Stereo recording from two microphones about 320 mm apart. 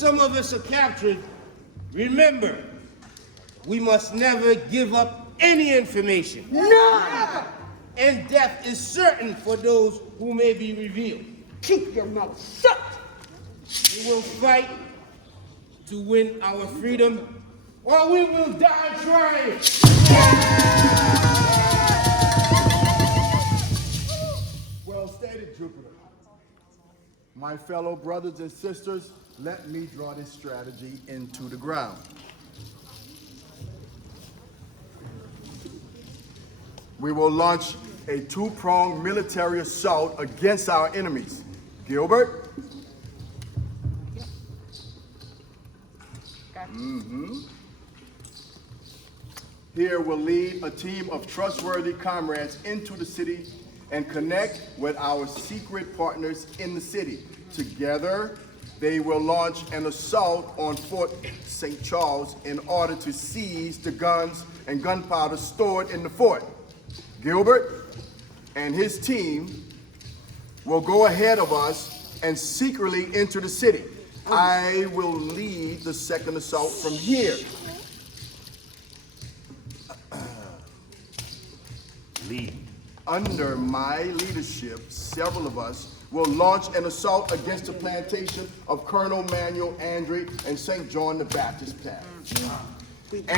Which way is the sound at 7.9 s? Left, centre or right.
Centre.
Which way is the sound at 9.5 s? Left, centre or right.
Right.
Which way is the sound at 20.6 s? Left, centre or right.
Left.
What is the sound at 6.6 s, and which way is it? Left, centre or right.
Speech, left.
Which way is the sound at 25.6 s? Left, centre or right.
Right.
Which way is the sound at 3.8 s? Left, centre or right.
Centre.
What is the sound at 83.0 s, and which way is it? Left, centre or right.
Speech, centre.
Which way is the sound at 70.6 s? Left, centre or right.
Centre.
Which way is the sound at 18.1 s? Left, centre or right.
Centre.